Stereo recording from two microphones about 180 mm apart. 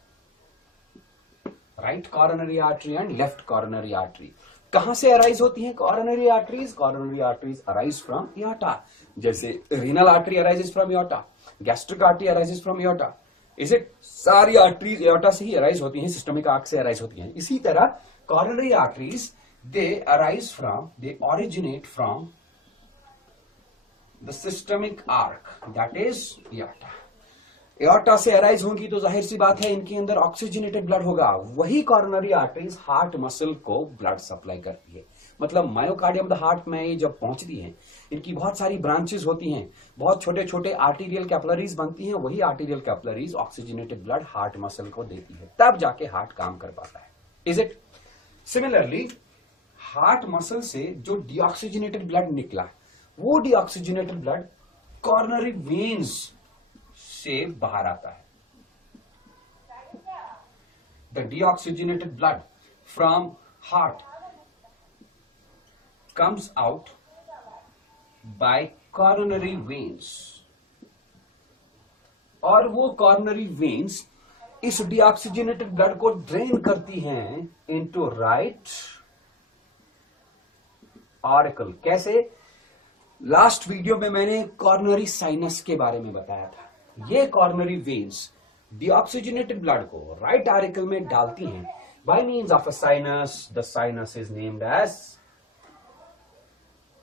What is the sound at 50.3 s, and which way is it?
Speech, 60° left (ahead or behind).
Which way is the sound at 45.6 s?
30° left (ahead or behind).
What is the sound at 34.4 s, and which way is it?
A man's voice, 35° left (ahead or behind).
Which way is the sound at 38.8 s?
35° left (ahead or behind).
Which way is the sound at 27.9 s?
35° left (ahead or behind).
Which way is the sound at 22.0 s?
45° left (ahead or behind).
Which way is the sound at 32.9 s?
25° left (ahead or behind).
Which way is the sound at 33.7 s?
50° left (ahead or behind).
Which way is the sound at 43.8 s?
30° left (ahead or behind).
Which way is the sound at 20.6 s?
40° left (ahead or behind).